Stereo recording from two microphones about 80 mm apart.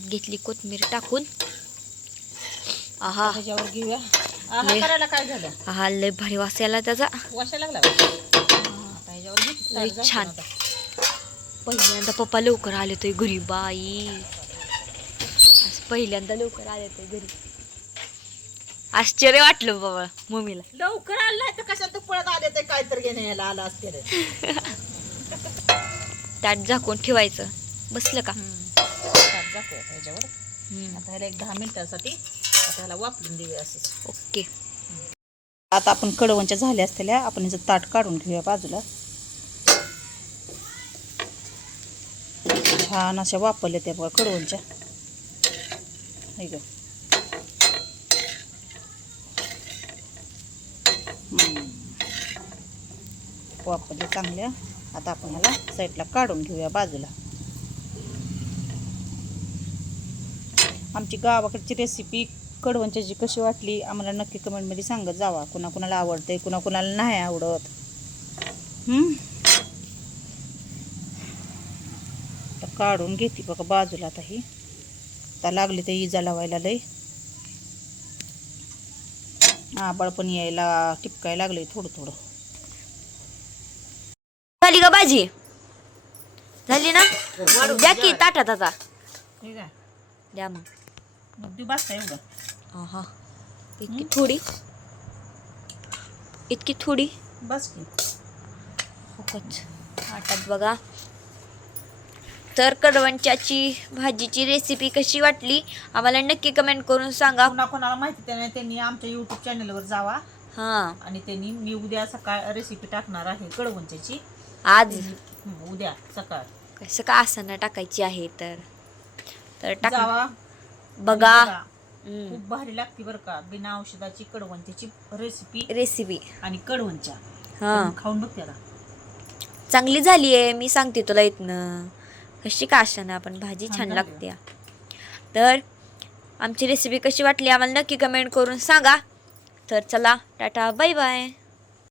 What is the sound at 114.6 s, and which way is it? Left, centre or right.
Speech, centre.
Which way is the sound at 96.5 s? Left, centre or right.
Centre.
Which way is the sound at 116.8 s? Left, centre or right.
Centre.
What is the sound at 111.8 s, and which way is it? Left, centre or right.
Speech, right.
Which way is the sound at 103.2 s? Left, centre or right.
Centre.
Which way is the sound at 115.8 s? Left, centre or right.
Right.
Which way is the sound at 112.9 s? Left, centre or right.
Right.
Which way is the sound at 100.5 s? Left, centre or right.
Centre.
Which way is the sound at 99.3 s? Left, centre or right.
Centre.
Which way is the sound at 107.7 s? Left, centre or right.
Right.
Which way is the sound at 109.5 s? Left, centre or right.
Right.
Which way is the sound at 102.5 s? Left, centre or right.
Centre.